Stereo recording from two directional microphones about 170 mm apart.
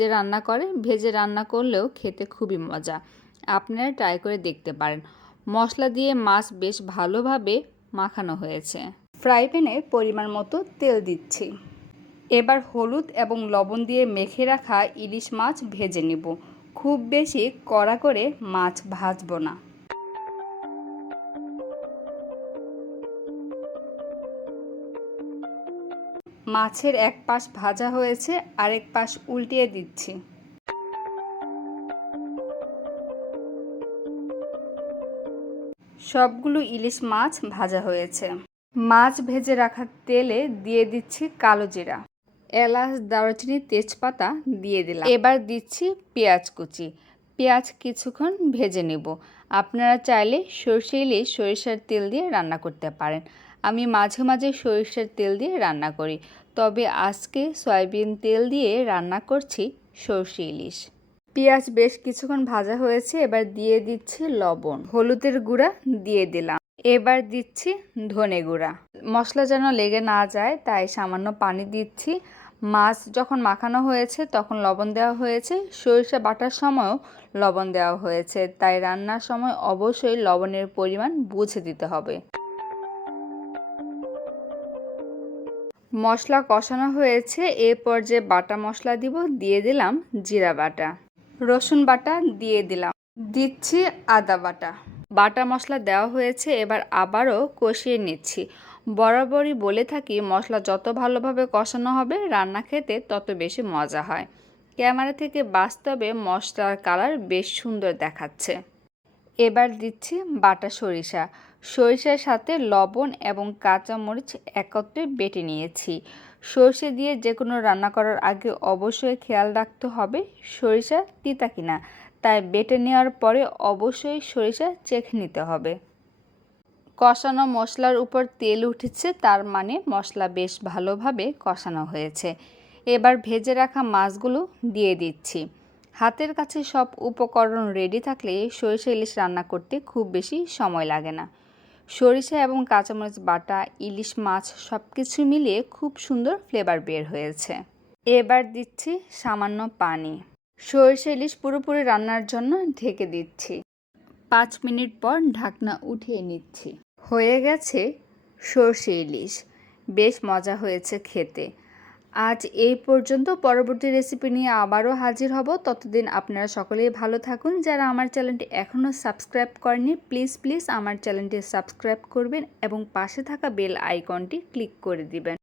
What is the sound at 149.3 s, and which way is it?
A woman's voice, centre (ahead or behind).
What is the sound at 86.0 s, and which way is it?
A woman's voice, 10° left (ahead or behind).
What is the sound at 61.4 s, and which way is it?
A woman's voice, 10° left (ahead or behind).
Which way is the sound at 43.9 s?
15° left (ahead or behind).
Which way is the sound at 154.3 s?
20° left (ahead or behind).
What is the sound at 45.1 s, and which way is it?
Speech, centre (ahead or behind).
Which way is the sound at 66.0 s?
10° left (ahead or behind).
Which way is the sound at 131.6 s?
5° right (ahead or behind).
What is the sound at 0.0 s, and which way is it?
A woman's voice, 25° left (ahead or behind).